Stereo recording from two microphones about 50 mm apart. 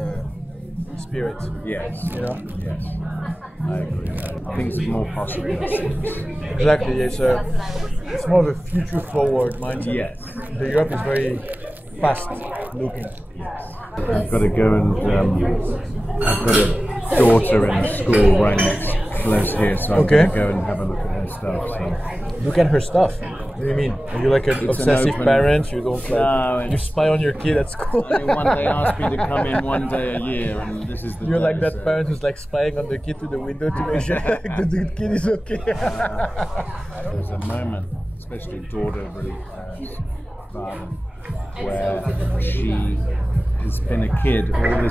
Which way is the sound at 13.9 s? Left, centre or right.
Left.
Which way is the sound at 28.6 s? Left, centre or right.
Left.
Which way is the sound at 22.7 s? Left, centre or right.
Centre.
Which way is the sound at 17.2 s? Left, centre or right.
Left.